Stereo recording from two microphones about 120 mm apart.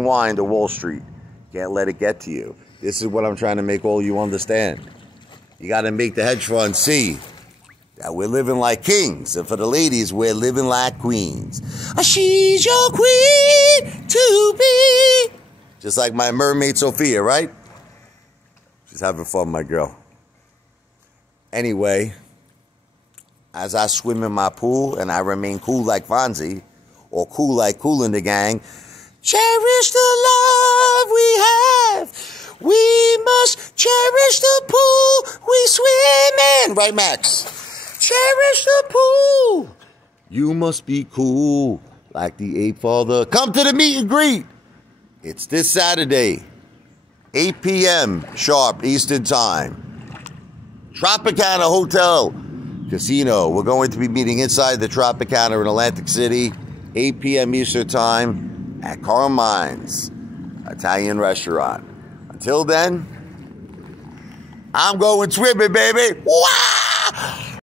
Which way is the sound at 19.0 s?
15° left (ahead or behind).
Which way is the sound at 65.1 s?
Centre (ahead or behind).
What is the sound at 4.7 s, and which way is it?
Boat, 45° left (ahead or behind).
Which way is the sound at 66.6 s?
60° left (ahead or behind).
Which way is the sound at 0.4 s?
5° left (ahead or behind).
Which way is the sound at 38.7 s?
5° right (ahead or behind).